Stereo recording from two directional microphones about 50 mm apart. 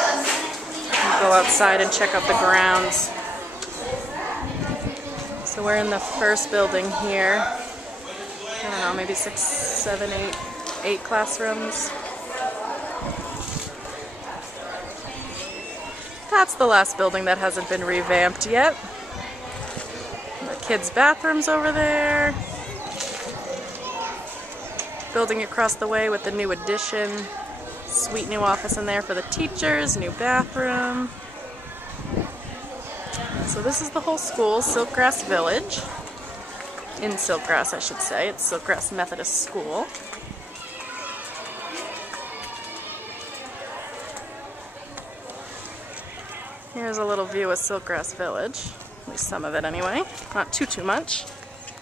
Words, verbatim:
Go outside and check out the grounds. So we're in the first building here. I don't know, maybe six, seven, eight, eight classrooms. That's the last building that hasn't been revamped yet. The kids' bathrooms over there. Building across the way with the new addition. Sweet new office in there for the teachers, new bathroom. So this is the whole school, Silkgrass Village. In Silkgrass, I should say. It's Silkgrass Methodist School. Here's a little view of Silkgrass Village. At least some of it anyway. Not too, too much.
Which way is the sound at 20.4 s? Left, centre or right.
Centre.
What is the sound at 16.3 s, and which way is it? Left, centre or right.
Speech, centre.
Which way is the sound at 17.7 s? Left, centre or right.
Right.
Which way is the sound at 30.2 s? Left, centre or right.
Right.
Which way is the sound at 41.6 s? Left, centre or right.
Right.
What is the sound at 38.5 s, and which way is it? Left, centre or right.
A woman's voice, centre.